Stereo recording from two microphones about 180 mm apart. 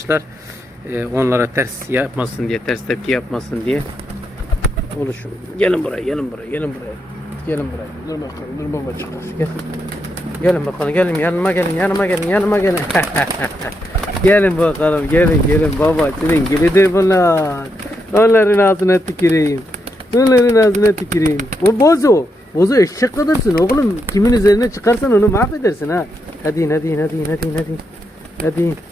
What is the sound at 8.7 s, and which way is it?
Speech, 15° left (ahead or behind).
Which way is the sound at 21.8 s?
15° left (ahead or behind).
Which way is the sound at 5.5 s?
5° left (ahead or behind).